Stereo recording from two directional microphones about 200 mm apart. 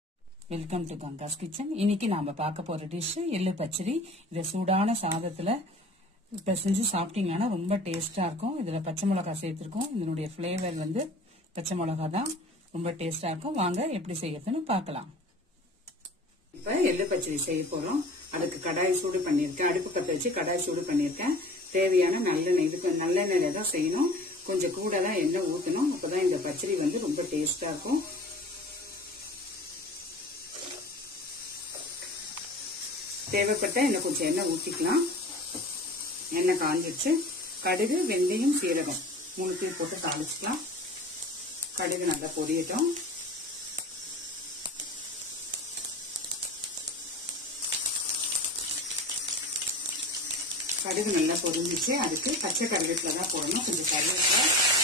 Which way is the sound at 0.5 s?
30° right (ahead or behind).